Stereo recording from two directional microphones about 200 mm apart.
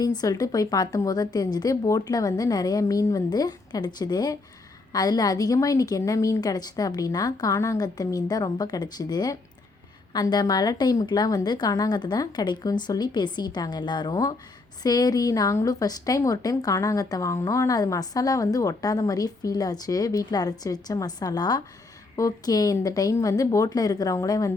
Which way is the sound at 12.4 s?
20° left (ahead or behind).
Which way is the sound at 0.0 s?
20° left (ahead or behind).